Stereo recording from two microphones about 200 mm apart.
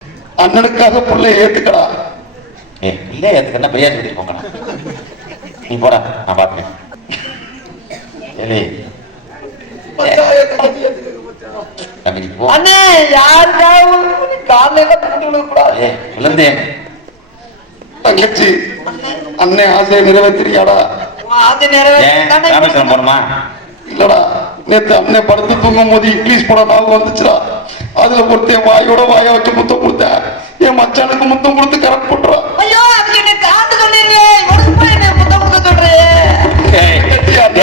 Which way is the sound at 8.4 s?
30° left (ahead or behind).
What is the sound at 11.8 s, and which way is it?
A man's voice, 30° left (ahead or behind).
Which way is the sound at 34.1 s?
30° left (ahead or behind).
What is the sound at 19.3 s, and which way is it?
A man's voice, 30° left (ahead or behind).